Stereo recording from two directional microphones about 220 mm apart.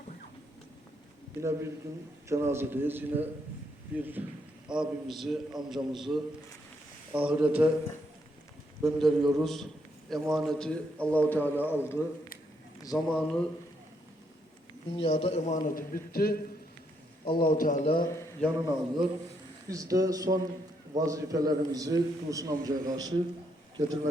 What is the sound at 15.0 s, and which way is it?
Speech, 25° left (ahead or behind).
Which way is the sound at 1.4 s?
10° right (ahead or behind).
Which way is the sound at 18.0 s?
10° left (ahead or behind).